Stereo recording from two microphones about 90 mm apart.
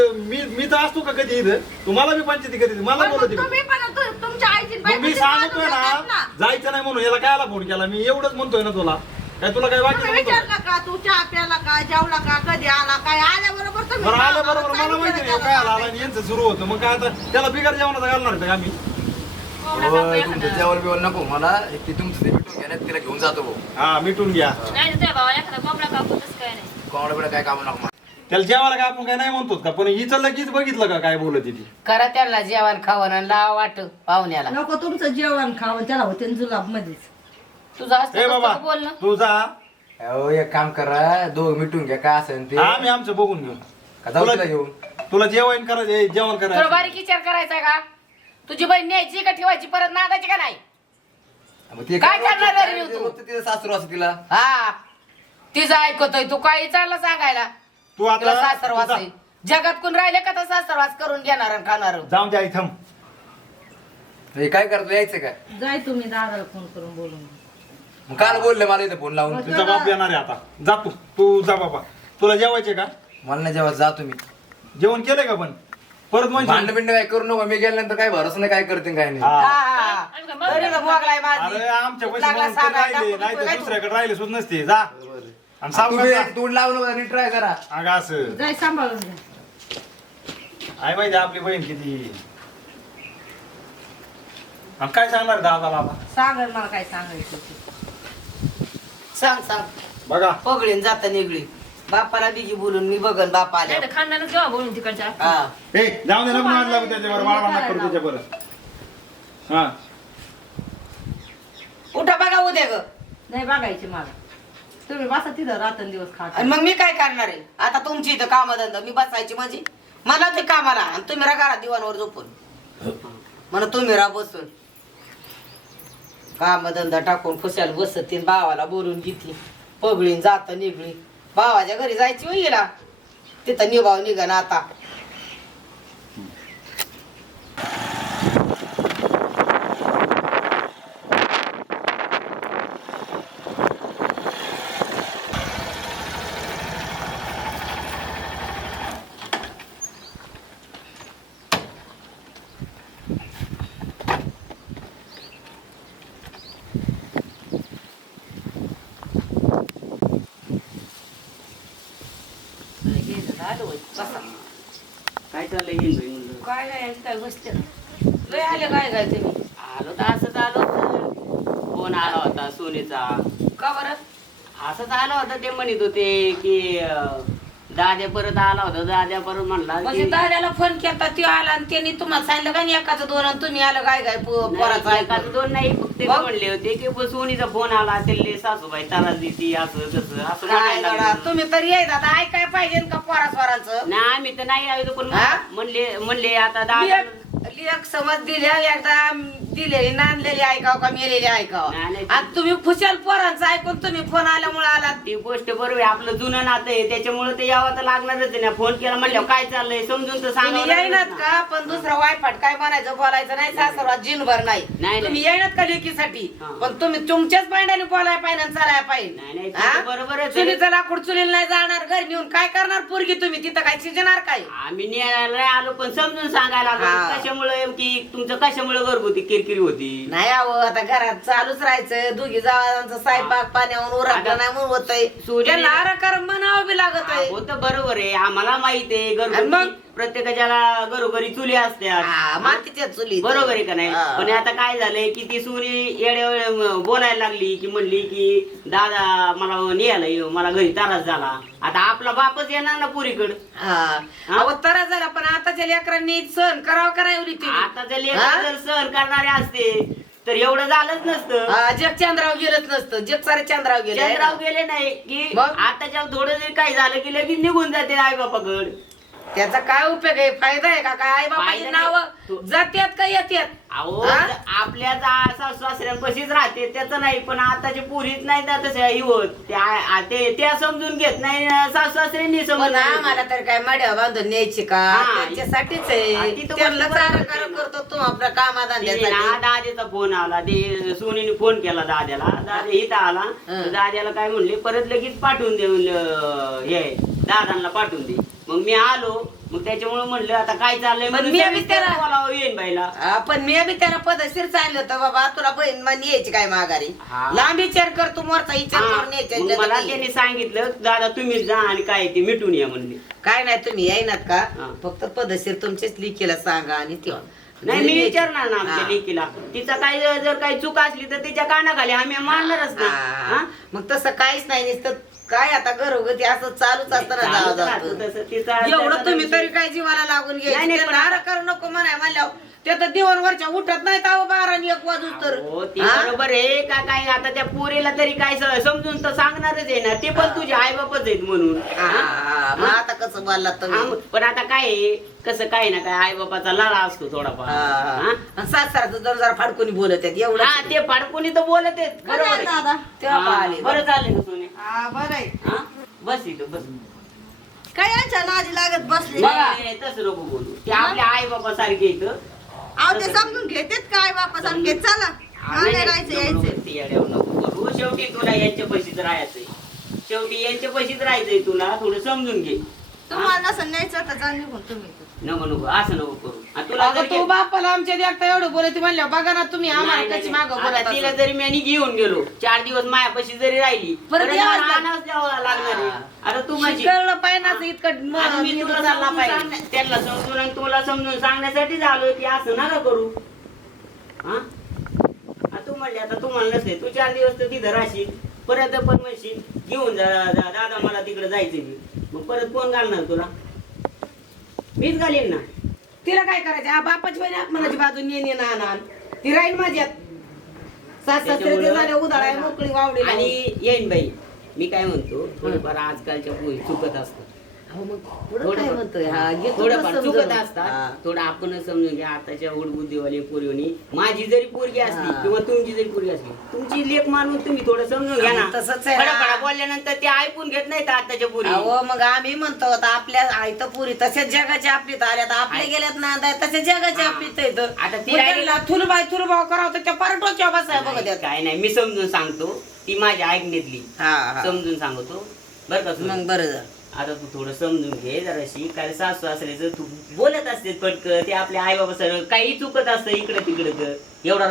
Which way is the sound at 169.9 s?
15° left (ahead or behind).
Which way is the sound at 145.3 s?
5° right (ahead or behind).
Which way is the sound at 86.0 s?
25° right (ahead or behind).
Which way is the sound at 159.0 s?
30° left (ahead or behind).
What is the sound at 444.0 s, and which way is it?
Speech, 10° right (ahead or behind).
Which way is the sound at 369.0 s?
5° left (ahead or behind).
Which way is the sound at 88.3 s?
20° left (ahead or behind).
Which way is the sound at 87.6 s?
5° right (ahead or behind).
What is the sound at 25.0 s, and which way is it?
A woman's voice, 10° left (ahead or behind).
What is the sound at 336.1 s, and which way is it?
Speech, 15° left (ahead or behind).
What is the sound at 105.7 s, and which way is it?
A man's voice, 30° right (ahead or behind).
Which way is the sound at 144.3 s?
20° right (ahead or behind).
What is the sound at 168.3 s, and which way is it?
Speech, 10° right (ahead or behind).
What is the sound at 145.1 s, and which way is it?
Vehicle, 45° right (ahead or behind).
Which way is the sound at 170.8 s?
60° right (ahead or behind).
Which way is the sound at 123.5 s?
10° right (ahead or behind).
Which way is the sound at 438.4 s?
10° right (ahead or behind).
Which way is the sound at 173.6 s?
5° right (ahead or behind).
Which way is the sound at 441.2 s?
10° left (ahead or behind).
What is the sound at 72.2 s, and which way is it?
Speech, 5° right (ahead or behind).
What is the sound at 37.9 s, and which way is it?
A man's voice, 10° right (ahead or behind).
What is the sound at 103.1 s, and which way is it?
Speech, 25° right (ahead or behind).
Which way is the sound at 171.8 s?
5° left (ahead or behind).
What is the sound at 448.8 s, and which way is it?
Speech, 10° left (ahead or behind).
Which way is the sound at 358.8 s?
Centre (ahead or behind).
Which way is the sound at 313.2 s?
5° right (ahead or behind).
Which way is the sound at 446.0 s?
15° right (ahead or behind).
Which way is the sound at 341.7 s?
10° right (ahead or behind).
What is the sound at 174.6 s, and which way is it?
A man's voice, 10° left (ahead or behind).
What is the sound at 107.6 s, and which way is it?
A woman's voice, 15° left (ahead or behind).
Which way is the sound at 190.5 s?
10° right (ahead or behind).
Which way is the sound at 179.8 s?
5° right (ahead or behind).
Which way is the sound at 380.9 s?
10° left (ahead or behind).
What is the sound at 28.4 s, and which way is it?
A man's voice, 5° right (ahead or behind).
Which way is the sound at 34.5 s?
15° left (ahead or behind).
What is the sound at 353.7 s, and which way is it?
A woman's voice, 5° left (ahead or behind).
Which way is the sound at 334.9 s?
15° right (ahead or behind).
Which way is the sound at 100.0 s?
20° right (ahead or behind).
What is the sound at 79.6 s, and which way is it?
Speech, 20° left (ahead or behind).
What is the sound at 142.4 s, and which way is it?
Wind noise, 35° right (ahead or behind).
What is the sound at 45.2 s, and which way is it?
A man's voice, 5° right (ahead or behind).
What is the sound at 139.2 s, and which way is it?
Vehicle, 35° right (ahead or behind).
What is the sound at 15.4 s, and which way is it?
Speech, centre (ahead or behind).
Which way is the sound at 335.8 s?
10° right (ahead or behind).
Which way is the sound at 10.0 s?
15° left (ahead or behind).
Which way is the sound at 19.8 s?
5° left (ahead or behind).